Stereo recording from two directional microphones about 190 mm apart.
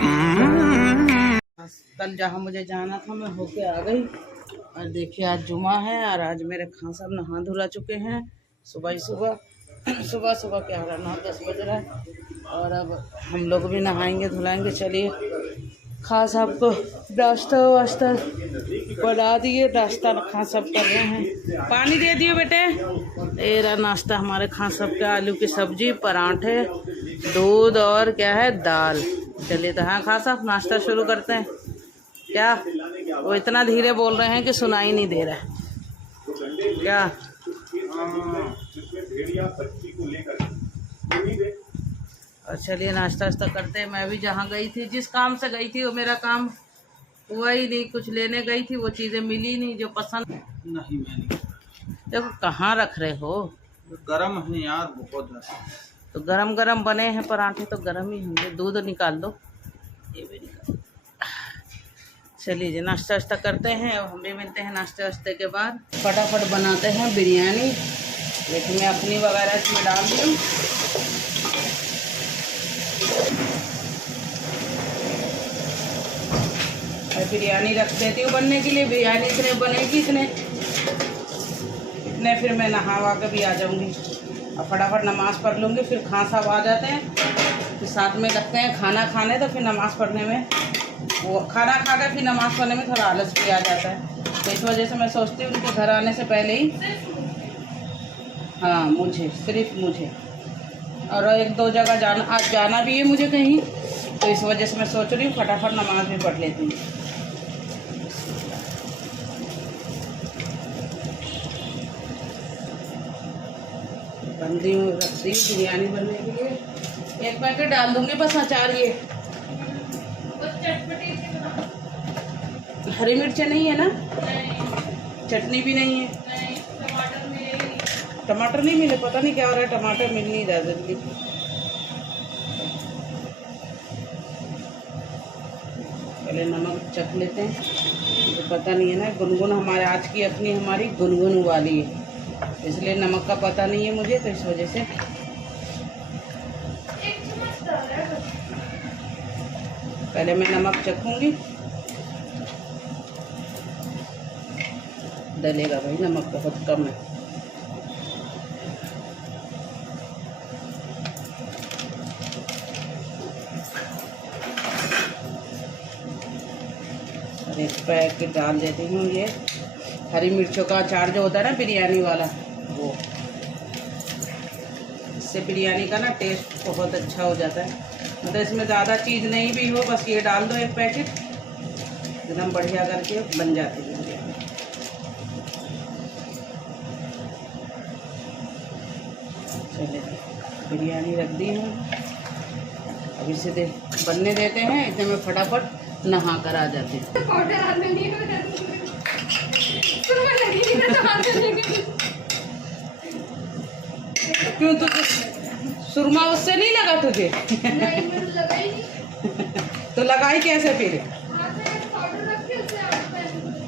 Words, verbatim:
कल जहाँ मुझे जाना था मैं होके आ गई और देखिए आज जुमा है और आज मेरे खां साहब नहा धुला चुके हैं सुबह ही सुबह सुबह सुबह क्या हो रहा है नौ दस बज रहा है और अब हम लोग भी नहाएंगे धुलाएंगे। चलिए खां साहब को नाश्ता वास्ता बना दिए, नाश्ता खां साहब कर रहे हैं। पानी दे दिए बेटे। ये रहा नाश्ता हमारे खां साहब का, आलू की सब्जी, पराठे, दूध और क्या है दाल। चलिए तो हाँ खां साहब नाश्ता शुरू करते हैं। क्या वो इतना धीरे बोल रहे हैं कि सुनाई नहीं दे रहा है क्या? और चलिए नाश्ता वास्ता करते हैं। मैं भी जहाँ गई थी, जिस काम से गई थी वो मेरा काम हुआ ही नहीं। कुछ लेने गई थी वो चीज़ें मिली नहीं जो पसंद नहीं। मैंने देखो कहाँ रख रहे हो? गरम है यार बहुत ज़्यादा। तो गरम गरम बने हैं पराठे तो गरम ही होंगे। दूध निकाल दो, ये भी निकाल। चलिए जी नाश्ता वास्ता करते हैं। अब हम भी मिलते हैं नाश्ते वास्ते के बाद। फटाफट बनाते हैं बिरयानी। लेकिन मैं अपनी वगैरह इसमें डाल दूँ। मैं बिरयानी रख देती हूँ बनने के लिए। बिरयानी इतने बनेगी इतने इतने फिर मैं नहावा के भी आ जाऊँगी और फटाफट नमाज़ पढ़ लूँगी। फिर खां साहब आ जाते हैं फिर साथ में लगते हैं खाना खाने। तो फिर नमाज़ पढ़ने में वो खाना खा कर फिर नमाज़ पढ़ने में थोड़ा आलस भी आ जाता है। तो इस वजह से मैं सोचती हूँ उनके घर आने से पहले ही, हाँ मुझे सिर्फ मुझे और एक दो जगह जाना, आज जाना भी है मुझे कहीं। तो इस वजह से मैं सोच रही हूँ फटाफट नमाज भी पढ़ लेती हूँ। बंदी हूँ रखती हूँ बिरयानी बनने के लिए। एक पैकेट डाल दूँगी बस अचार। ये हरी मिर्चें नहीं है ना? नहीं। चटनी भी नहीं है? नहीं। टमाटर मिले? टमाटर नहीं मिले, पता नहीं क्या हो रहा है। टमाटर मिल नहीं रहा जल्दी। पहले नमक चख लेते हैं। तो पता नहीं है ना, गुनगुन हमारे आज की अपनी हमारी गुनगुन वाली है, इसलिए नमक का पता नहीं है मुझे। तो इस वजह से पहले मैं नमक चखूँगी। डलेगा भाई, नमक बहुत कम है। और एक पैकेट डाल देती हूँ ये हरी मिर्चों का अचार जो होता है ना बिरयानी वाला, वो इससे बिरयानी का ना टेस्ट बहुत अच्छा हो जाता है। मतलब इसमें ज़्यादा चीज़ नहीं भी हो, बस ये डाल दो एक पैकेट, एकदम बढ़िया करके बन जाती है बिरयानी। चलिए बिरयानी रख दी हूँ, अब इसे दे बनने देते हैं। इतने में फटाफट नहा कर आ जाते हैं। क्यों तुझे सुरमा उससे नहीं लगा? तुझे नहीं, मुझे लगा ही नहीं। तो लगाई कैसे फिर?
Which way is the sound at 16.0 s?
15° left (ahead or behind).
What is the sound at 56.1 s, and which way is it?
Speech, 15° left (ahead or behind).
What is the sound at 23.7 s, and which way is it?
Speech, 15° left (ahead or behind).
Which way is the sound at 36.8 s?
15° left (ahead or behind).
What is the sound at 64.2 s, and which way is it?
Speech, 5° right (ahead or behind).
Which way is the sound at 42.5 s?
10° left (ahead or behind).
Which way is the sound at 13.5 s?
10° left (ahead or behind).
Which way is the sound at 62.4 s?
5° left (ahead or behind).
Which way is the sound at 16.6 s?
Centre (ahead or behind).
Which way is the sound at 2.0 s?
5° right (ahead or behind).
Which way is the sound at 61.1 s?
5° left (ahead or behind).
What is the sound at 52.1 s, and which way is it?
Speech, 5° left (ahead or behind).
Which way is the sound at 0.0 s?
Centre (ahead or behind).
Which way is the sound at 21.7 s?
40° left (ahead or behind).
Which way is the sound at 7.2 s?
30° right (ahead or behind).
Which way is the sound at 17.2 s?
15° left (ahead or behind).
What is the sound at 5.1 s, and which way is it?
Speech, 20° right (ahead or behind).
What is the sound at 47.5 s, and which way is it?
Speech, 10° right (ahead or behind).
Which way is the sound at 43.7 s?
10° right (ahead or behind).